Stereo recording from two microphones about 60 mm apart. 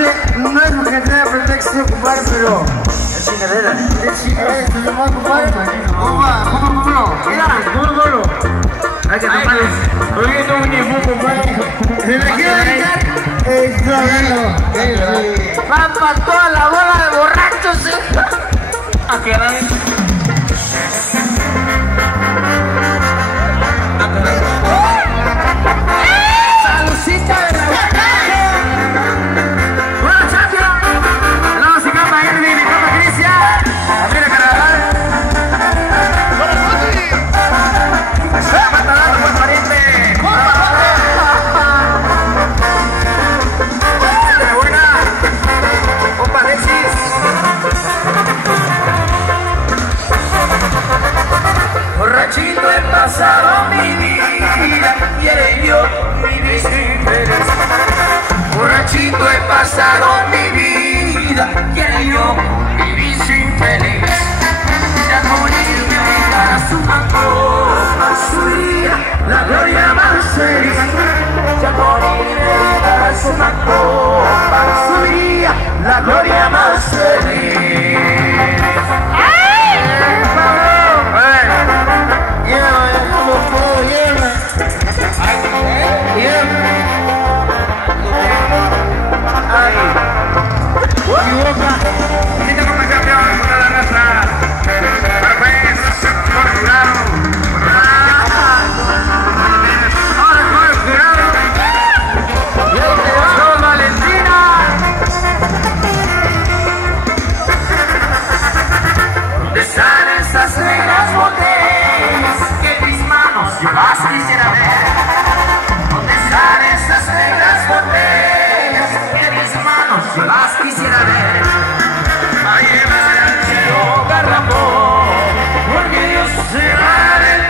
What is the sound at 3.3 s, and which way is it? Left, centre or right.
Speech, right.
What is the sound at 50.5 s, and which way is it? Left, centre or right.
Music, right.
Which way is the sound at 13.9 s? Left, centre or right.
Centre.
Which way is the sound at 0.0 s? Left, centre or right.
Right.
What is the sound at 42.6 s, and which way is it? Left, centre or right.
Music, right.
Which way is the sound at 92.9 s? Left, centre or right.
Right.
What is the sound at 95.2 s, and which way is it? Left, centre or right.
Music, right.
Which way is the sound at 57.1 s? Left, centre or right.
Right.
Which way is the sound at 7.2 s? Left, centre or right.
Right.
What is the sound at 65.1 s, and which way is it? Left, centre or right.
Music, right.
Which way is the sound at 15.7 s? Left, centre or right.
Right.